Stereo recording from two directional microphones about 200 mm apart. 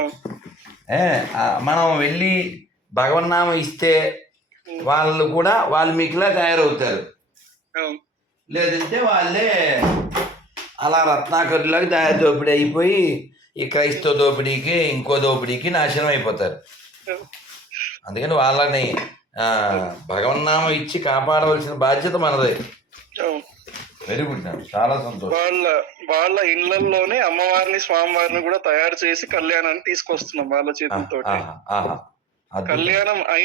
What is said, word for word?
మనం వెళ్ళి భగవన్నామం ఇస్తే వాళ్ళు కూడా వాల్మీకిలా తయారవుతారు, లేదంటే వాళ్ళే అలా రత్నాకరులాగా తయారు దోపిడీ అయిపోయి ఈ క్రైస్తవ దోపిడీకి ఇంకో దోపిడీకి నాశనం అయిపోతారు. అందుకని వాళ్ళని భగవన్నామం ఇచ్చి కాపాడవలసిన బాధ్యత మనదే. వెరీ గుడ్, చాలా సంతోషం. వాళ్ళ వాళ్ళ ఇళ్లలోనే అమ్మవారిని స్వామివారిని కూడా తయారు చేసి కళ్యాణాన్ని తీసుకొస్తున్నాం వాళ్ళ చేతులతో. కళ్యాణం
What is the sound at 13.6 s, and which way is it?
A man's voice, 25° left (ahead or behind).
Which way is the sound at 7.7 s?
50° right (ahead or behind).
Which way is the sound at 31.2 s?
35° left (ahead or behind).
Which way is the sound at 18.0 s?
25° left (ahead or behind).